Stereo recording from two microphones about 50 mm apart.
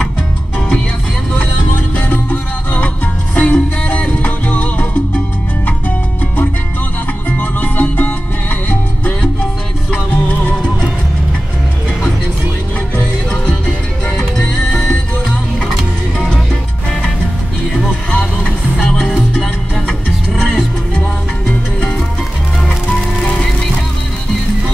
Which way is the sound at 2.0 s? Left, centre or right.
Left.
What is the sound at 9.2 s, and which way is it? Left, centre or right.
Music, left.